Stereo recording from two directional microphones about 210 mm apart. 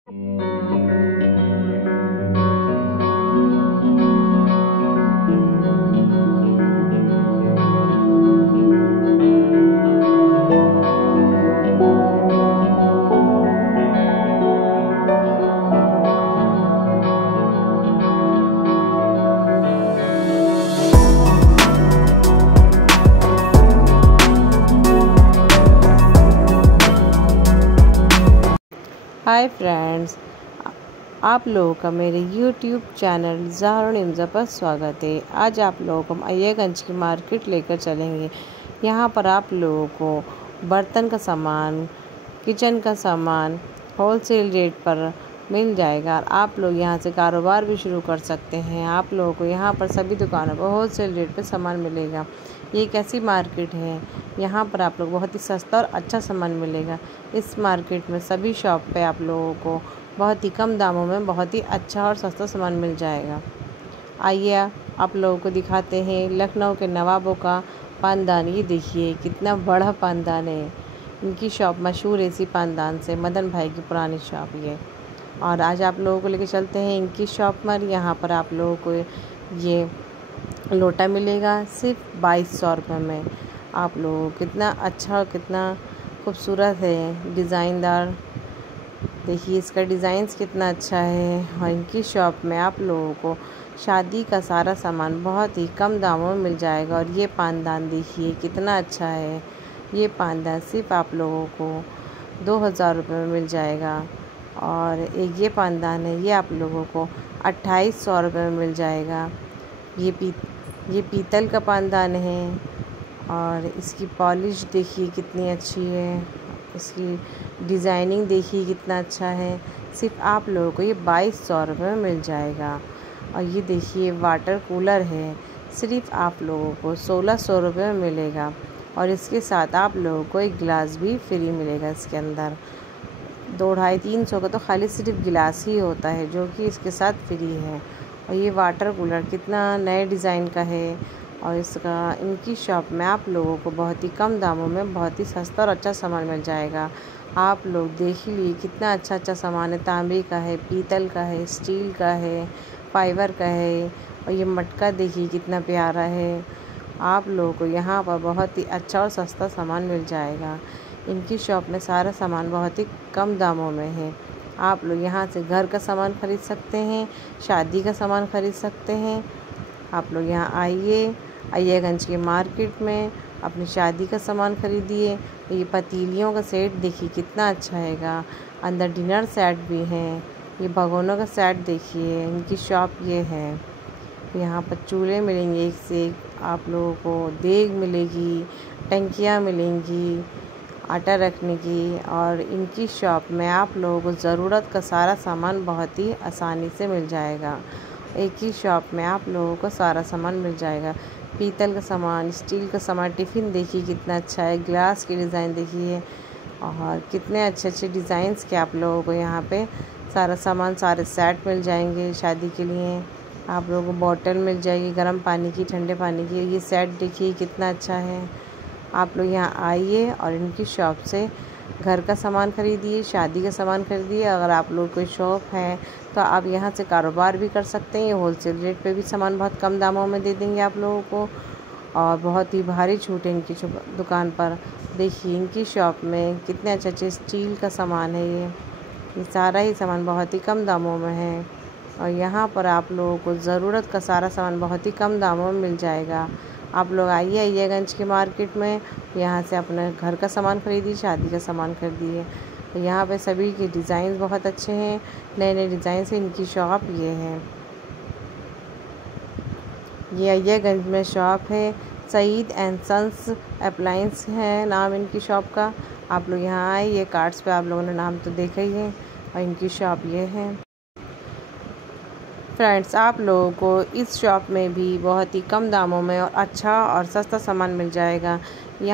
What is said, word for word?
Hi friends, आप लोगों का मेरे यूट्यूब चैनल ज़हरा निमज़ा पर स्वागत है। आज आप लोगों को अय्यागंज की मार्केट लेकर चलेंगे। यहाँ पर आप लोगों को बर्तन का सामान, किचन का सामान होलसेल रेट पर मिल जाएगा और आप लोग यहाँ से कारोबार भी शुरू कर सकते हैं। आप लोगों को यहाँ पर सभी दुकानों पर होलसेल रेट पर सामान मिलेगा। ये एक ऐसी मार्केट है, यहाँ पर आप लोग बहुत ही सस्ता और अच्छा सामान मिलेगा। इस मार्केट में सभी शॉप पे आप लोगों को बहुत ही कम दामों में बहुत ही अच्छा और सस्ता सामान मिल जाएगा। आइए आप लोगों को दिखाते हैं लखनऊ के नवाबों का पानदान। ये देखिए कितना बड़ा पानदान है। इनकी शॉप मशहूर ऐसी पानदान से, मदन भाई की पुरानी शॉप ये। और आज आप लोगों को लेकर चलते हैं इनकी शॉप पर। यहाँ पर आप लोगों को ये लोटा मिलेगा सिर्फ बाईस सौ रुपये में। आप लोगों को कितना अच्छा और कितना खूबसूरत है, डिज़ाइनदार। देखिए इसका डिज़ाइंस कितना अच्छा है। और इनकी शॉप में आप लोगों को शादी का सारा सामान बहुत ही कम दामों में मिल जाएगा। और ये पानदान देखिए कितना अच्छा है। ये पानदान सिर्फ आप लोगों को दो हज़ार रुपये में मिल जाएगा। और एक ये पानदान है, ये आप लोगों को अट्ठाईस सौ रुपये में मिल जाएगा। ये पी ये पीतल का पानदान है और इसकी पॉलिश देखिए कितनी अच्छी है। इसकी डिज़ाइनिंग देखिए कितना अच्छा है। सिर्फ आप लोगों को ये बाईस सौ रुपये में मिल जाएगा। और ये देखिए वाटर कूलर है, सिर्फ आप लोगों को सोलह सौ रुपये में मिलेगा। और इसके साथ आप लोगों को एक गिलास भी फ्री मिलेगा। इसके अंदर दो ढाई तीन सौ का तो खाली सिर्फ गिलास ही होता है, जो कि इसके साथ फ्री है। और ये वाटर कूलर कितना नए डिज़ाइन का है। और इसका इनकी शॉप में आप लोगों को बहुत ही कम दामों में बहुत ही सस्ता और अच्छा सामान मिल जाएगा। आप लोग देख लीजिए कितना अच्छा अच्छा सामान है। तांबे का है, पीतल का है, स्टील का है, फाइबर का है। और ये मटका देखिए कितना प्यारा है। आप लोगों को यहाँ पर बहुत ही अच्छा और सस्ता सामान मिल जाएगा। इनकी शॉप में सारा सामान बहुत ही कम दामों में है। आप लोग यहाँ से घर का सामान ख़रीद सकते हैं, शादी का सामान ख़रीद सकते हैं। आप लोग यहाँ आइए अय्यागंज के मार्केट में, अपनी शादी का सामान ख़रीदिए। ये पतीलियों का सेट देखिए कितना अच्छा हैगा। अंदर डिनर सेट भी हैं। ये भगोनों का सेट देखिए, इनकी शॉप ये है। यहाँ पर चूल्हे मिलेंगे एक से एक। आप लोगों को देग मिलेगी, टंकियाँ मिलेंगी आटा रखने की। और इनकी शॉप में आप लोगों को ज़रूरत का सारा सामान बहुत ही आसानी से मिल जाएगा। एक ही शॉप में आप लोगों को सारा सामान मिल जाएगा। पीतल का सामान, स्टील का सामान, टिफ़िन देखिए कितना अच्छा है। ग्लास की डिज़ाइन देखिए और कितने अच्छे अच्छे डिज़ाइंस के आप लोगों को यहाँ पे सारा सामान, सारे सेट मिल जाएंगे शादी के लिए। आप लोगों को बॉटल मिल जाएगी गर्म पानी की, ठंडे पानी की। ये सेट देखिए कितना अच्छा है। आप लोग यहाँ आइए और इनकी शॉप से घर का सामान ख़रीदिए, शादी का सामान ख़रीदिए। अगर आप लोग कोई शॉप है तो आप यहाँ से कारोबार भी कर सकते हैं। ये होलसेल रेट पे भी सामान बहुत कम दामों में दे देंगे आप लोगों को। और बहुत ही भारी छूट है इनकी दुकान पर। देखिए इनकी शॉप में कितने अच्छे अच्छे स्टील का सामान है। ये ये सारा ही सामान बहुत ही कम दामों में है। और यहाँ पर आप लोगों को ज़रूरत का सारा सामान बहुत ही कम दामों में मिल जाएगा। आप लोग आइए अय्यागंज की मार्केट में, यहाँ से अपने घर का सामान ख़रीदिए, शादी का सामान ख़रीदिए। तो यहाँ पे सभी के डिज़ाइन बहुत अच्छे हैं, नए नए डिज़ाइन से इनकी शॉप ये है। ये अय्यागंज में शॉप है, सईद एंड सन्स अप्लायंस है नाम इनकी शॉप का। आप लोग यहाँ आए, ये कार्ड्स पे आप लोगों ने नाम तो देखा ही है। और इनकी शॉप ये है। फ्रेंड्स, आप लोगों को इस शॉप में भी बहुत ही कम दामों में और अच्छा और सस्ता सामान मिल जाएगा।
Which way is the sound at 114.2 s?
15° right (ahead or behind).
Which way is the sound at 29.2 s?
20° right (ahead or behind).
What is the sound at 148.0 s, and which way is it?
A woman's voice, 15° right (ahead or behind).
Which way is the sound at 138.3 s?
15° right (ahead or behind).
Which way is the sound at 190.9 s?
15° right (ahead or behind).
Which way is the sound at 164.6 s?
15° right (ahead or behind).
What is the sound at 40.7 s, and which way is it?
A woman's voice, 15° right (ahead or behind).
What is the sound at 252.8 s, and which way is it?
Speech, 15° right (ahead or behind).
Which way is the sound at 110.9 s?
15° right (ahead or behind).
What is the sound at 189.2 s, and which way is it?
A woman's voice, 15° right (ahead or behind).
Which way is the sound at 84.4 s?
15° right (ahead or behind).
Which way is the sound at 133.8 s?
15° right (ahead or behind).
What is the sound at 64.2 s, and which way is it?
Speech, 20° right (ahead or behind).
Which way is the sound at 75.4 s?
15° right (ahead or behind).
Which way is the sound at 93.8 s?
15° right (ahead or behind).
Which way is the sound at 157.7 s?
15° right (ahead or behind).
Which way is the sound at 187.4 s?
15° right (ahead or behind).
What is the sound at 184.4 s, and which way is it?
Speech, 15° right (ahead or behind).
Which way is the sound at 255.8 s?
10° right (ahead or behind).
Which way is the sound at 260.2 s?
15° right (ahead or behind).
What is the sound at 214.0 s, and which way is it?
A woman's voice, 15° right (ahead or behind).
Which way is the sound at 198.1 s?
15° right (ahead or behind).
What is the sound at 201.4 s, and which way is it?
A woman's voice, 15° right (ahead or behind).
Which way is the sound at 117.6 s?
15° right (ahead or behind).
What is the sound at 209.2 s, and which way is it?
A woman's voice, 10° right (ahead or behind).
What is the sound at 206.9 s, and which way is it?
A woman's voice, 15° right (ahead or behind).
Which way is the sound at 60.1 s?
15° right (ahead or behind).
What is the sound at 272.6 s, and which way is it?
Speech, 15° right (ahead or behind).